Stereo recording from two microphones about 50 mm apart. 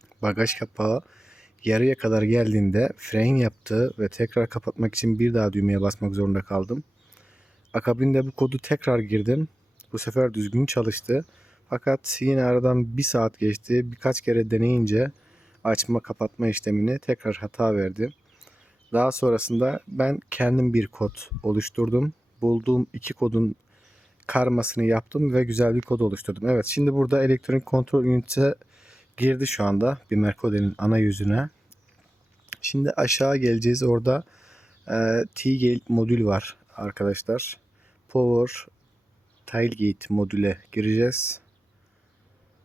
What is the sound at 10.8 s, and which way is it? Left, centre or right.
Speech, right.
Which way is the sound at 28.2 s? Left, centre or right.
Centre.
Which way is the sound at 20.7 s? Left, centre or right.
Centre.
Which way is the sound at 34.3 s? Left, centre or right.
Centre.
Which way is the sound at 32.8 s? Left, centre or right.
Centre.